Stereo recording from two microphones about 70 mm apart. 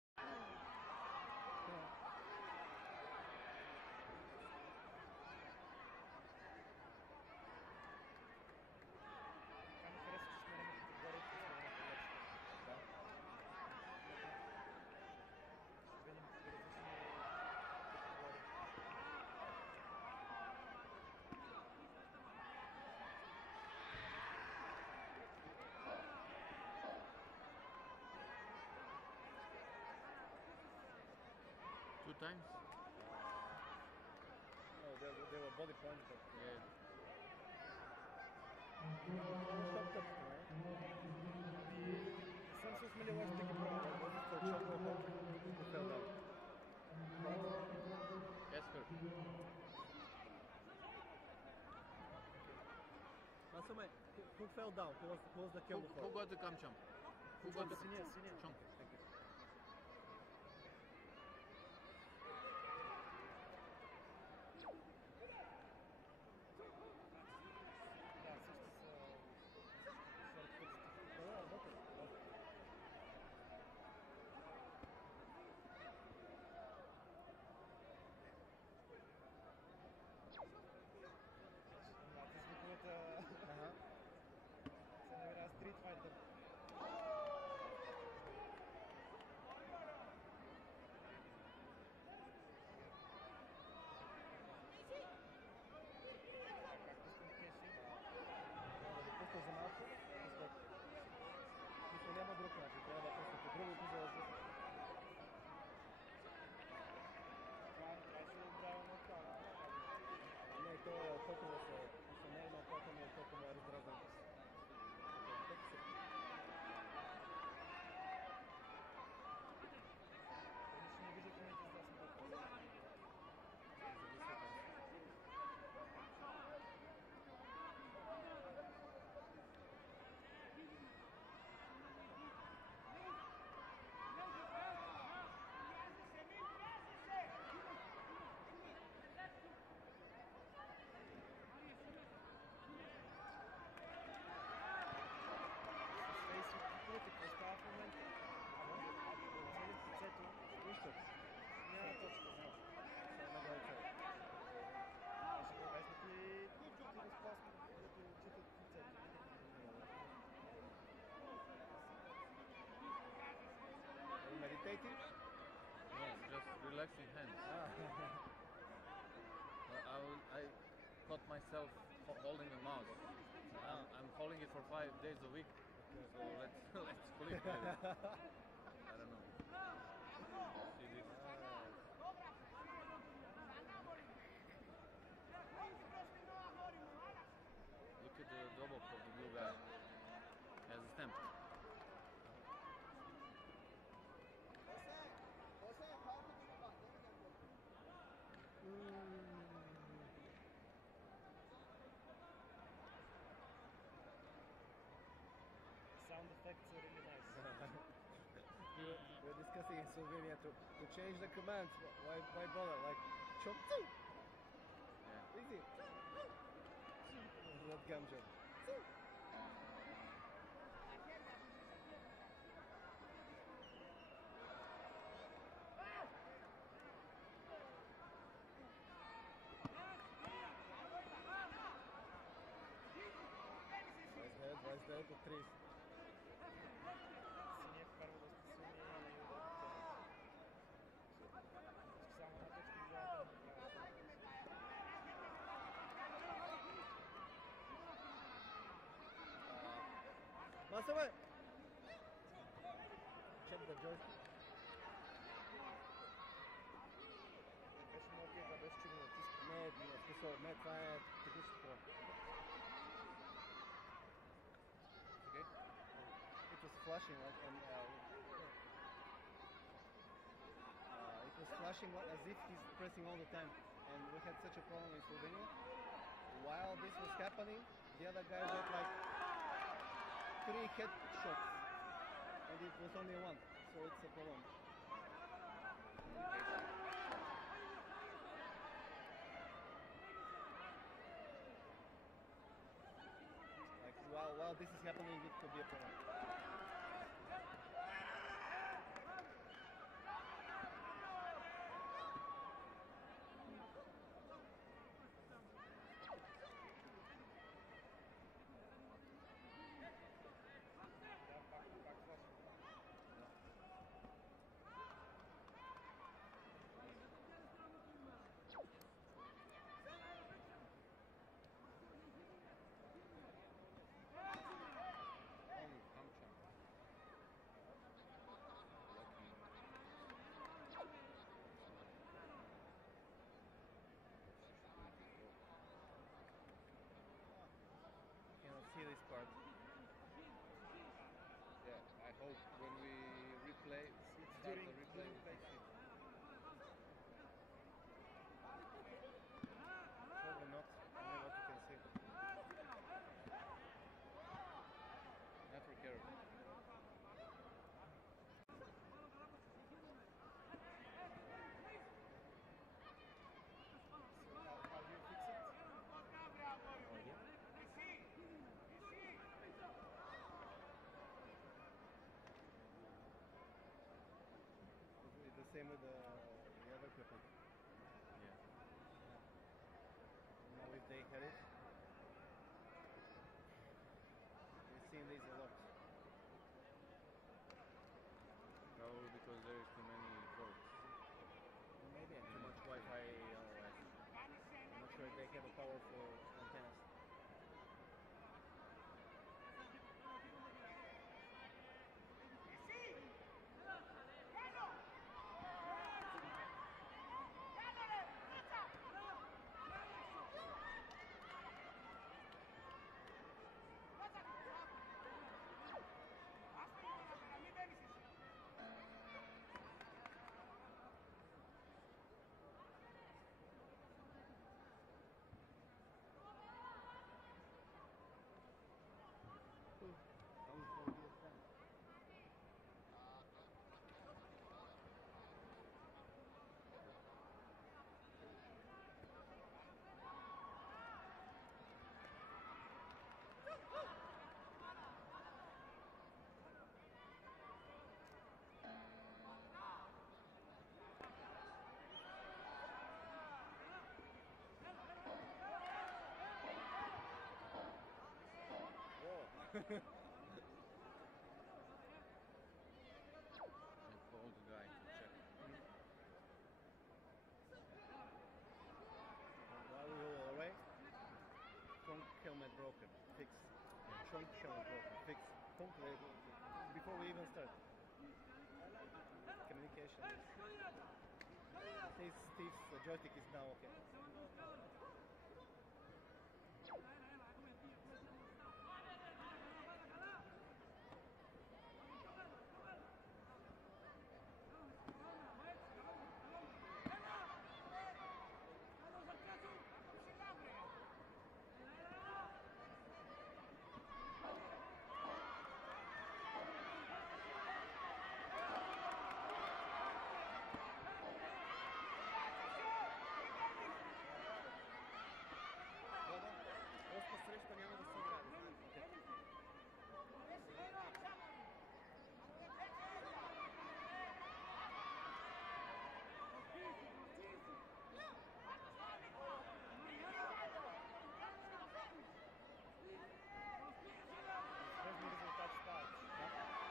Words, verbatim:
Two times? No, they, they were body punch, but yeah. Stop that, right? Santos Miller was taking from for Choco who fell down. Yes, sir. Also, man, who, who fell down? Who was, who was the kill? Who, who got the cam champ? Who got the senior? Senior. Chunk. Thank you. Ага. Це, наверное, Street Fighter. Просто замаху, просто няма друг начин, трябва да просто по другото заложи. Това трябва да се оправя на това. Не, то е толкова се, не е на плата ми е толкова раздразнен. Ще не виждате ме да сме да в момента, цели в лицето, виждат, няма точка, знаеш, само на гълча. Ще го веждат ли ти разпаскат, като читат лицето? Are you meditating? No, just relaxing hands. Ah. I, will, I caught myself holding the mouse. I'm, I'm holding it for five days a week. So let's let's flip it. I don't know. See this. Look at the double of the blue guy. He has a stamp. Mm. Sound effects are really nice. we were, we were discussing in Slovenia to, to change the commands. Why, why bother? Like, chop two! Yeah. Easy. Not gum jump. двайсет девет от трийсет. Синия първо да сте суми и да само на точки бялата да направят. Маса бе! Check the joystick. Беше му окей, това беше чудо натиска. Не, в смисъл, не, това е технически това. Okay. It was flashing like and uh, Uh, it was flashing as if he's pressing all the time, and we had such a problem in Slovenia. While this was happening, the other guy got like three headshots, and it was only one, so it's a problem. Like while, while this is happening, it could be a problem. See this part. Yeah, I hope when we replay, it's during the replay. replay. Probably not. I don't know what you can see. Network error. So how, how do you fix it? Oh, yeah. The same with the, the other equipment. Yeah. Now if they had it, we've seen these a lot. Probably because there is too many ports. Maybe and too much Wi-Fi otherwise. I'm not sure if they have a powerful antennas. An old guy to check. While we were away, trunk helmet broken, fixed. Yeah. Trunk helmet broken, fixed. Completely. Before we even start. Communication is. Says Steve's uh, joystick is now okay. Touch touch.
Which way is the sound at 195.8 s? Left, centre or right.
Left.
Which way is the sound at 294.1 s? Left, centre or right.
Centre.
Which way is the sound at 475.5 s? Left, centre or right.
Centre.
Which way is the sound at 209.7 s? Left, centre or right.
Centre.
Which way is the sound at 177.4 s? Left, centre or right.
Centre.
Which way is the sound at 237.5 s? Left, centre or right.
Right.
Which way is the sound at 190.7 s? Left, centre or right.
Centre.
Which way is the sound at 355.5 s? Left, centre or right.
Centre.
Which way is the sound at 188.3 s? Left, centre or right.
Centre.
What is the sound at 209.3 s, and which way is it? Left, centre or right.
Run, right.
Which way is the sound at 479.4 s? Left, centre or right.
Right.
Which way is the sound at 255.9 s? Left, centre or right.
Right.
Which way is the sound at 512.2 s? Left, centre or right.
Centre.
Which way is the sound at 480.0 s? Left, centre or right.
Right.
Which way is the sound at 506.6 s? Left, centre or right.
Centre.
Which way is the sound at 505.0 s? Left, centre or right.
Centre.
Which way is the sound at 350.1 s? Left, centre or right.
Right.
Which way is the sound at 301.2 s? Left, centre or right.
Centre.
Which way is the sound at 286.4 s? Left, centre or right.
Right.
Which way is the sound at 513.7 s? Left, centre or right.
Centre.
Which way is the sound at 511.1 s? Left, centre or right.
Centre.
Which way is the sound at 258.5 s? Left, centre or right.
Right.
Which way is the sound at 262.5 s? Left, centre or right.
Right.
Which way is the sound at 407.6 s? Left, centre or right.
Left.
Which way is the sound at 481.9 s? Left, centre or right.
Right.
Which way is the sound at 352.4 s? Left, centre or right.
Right.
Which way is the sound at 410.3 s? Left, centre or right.
Right.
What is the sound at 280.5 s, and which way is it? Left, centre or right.
Speech, centre.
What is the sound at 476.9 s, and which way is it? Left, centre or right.
Speech, centre.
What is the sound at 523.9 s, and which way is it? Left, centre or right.
Run, centre.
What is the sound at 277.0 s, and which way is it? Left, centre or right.
Speech, centre.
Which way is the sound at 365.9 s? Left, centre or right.
Left.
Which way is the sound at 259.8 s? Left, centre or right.
Right.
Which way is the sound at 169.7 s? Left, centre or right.
Centre.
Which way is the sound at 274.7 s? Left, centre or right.
Right.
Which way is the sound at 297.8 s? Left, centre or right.
Centre.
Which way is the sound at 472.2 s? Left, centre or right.
Centre.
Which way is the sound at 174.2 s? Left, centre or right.
Centre.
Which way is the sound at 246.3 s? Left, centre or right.
Right.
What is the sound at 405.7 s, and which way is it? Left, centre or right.
Run, right.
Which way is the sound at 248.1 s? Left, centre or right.
Right.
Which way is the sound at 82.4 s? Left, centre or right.
Right.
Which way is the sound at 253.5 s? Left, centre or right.
Right.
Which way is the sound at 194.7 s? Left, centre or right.
Left.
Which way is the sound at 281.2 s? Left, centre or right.
Left.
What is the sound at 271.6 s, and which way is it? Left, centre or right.
Speech, centre.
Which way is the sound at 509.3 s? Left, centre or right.
Centre.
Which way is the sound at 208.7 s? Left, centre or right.
Centre.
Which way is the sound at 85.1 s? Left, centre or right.
Right.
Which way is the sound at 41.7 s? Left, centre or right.
Right.